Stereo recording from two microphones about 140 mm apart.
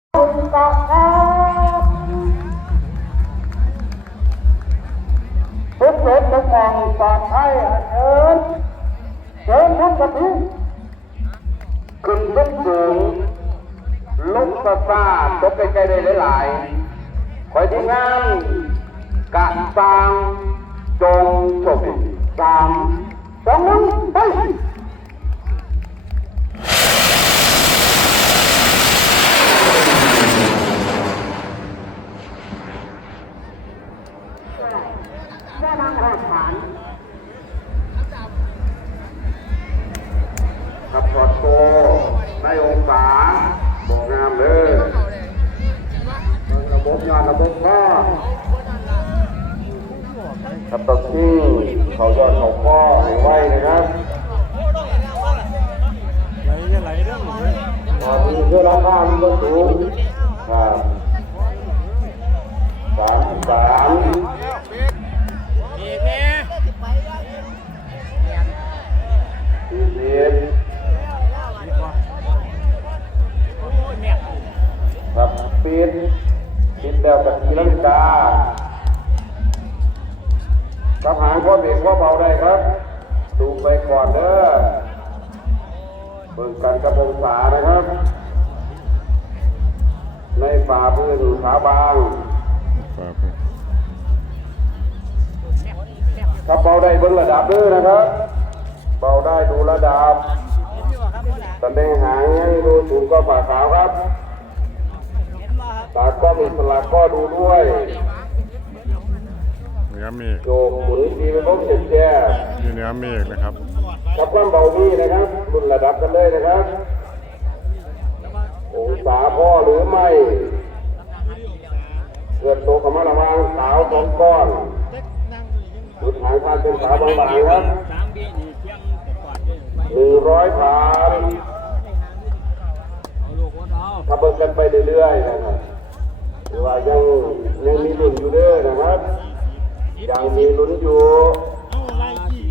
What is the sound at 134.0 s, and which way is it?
Speech, 45° right (ahead or behind).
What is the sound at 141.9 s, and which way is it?
Music, 45° left (ahead or behind).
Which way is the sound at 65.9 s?
50° right (ahead or behind).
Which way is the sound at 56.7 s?
15° right (ahead or behind).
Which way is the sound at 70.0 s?
60° right (ahead or behind).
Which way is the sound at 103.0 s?
50° right (ahead or behind).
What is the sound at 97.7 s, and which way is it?
A man's voice, 30° right (ahead or behind).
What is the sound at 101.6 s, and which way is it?
Speech, 20° right (ahead or behind).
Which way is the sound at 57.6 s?
50° right (ahead or behind).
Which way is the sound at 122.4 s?
55° right (ahead or behind).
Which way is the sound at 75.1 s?
45° right (ahead or behind).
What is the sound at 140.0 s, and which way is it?
Speech, 55° right (ahead or behind).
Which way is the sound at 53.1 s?
80° right.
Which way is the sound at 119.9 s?
50° right (ahead or behind).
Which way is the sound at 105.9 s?
60° right (ahead or behind).